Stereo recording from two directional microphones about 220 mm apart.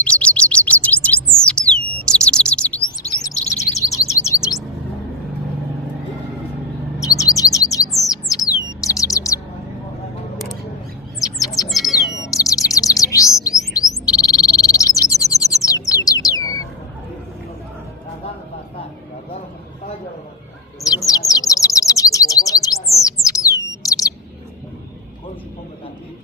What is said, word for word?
Con su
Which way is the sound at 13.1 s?
15° left (ahead or behind).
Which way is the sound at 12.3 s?
15° left (ahead or behind).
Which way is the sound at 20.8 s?
15° left (ahead or behind).